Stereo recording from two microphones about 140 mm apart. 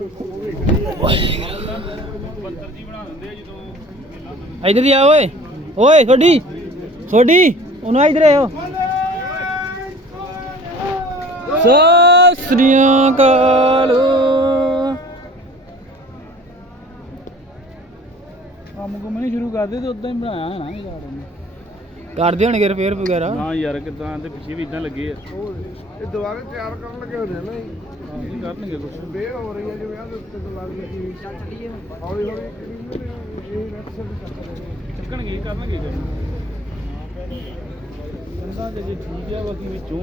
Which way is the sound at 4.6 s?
50° right (ahead or behind).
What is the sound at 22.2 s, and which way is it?
Speech, 50° right (ahead or behind).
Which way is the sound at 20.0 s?
40° left (ahead or behind).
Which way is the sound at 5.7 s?
60° right (ahead or behind).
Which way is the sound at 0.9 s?
40° right (ahead or behind).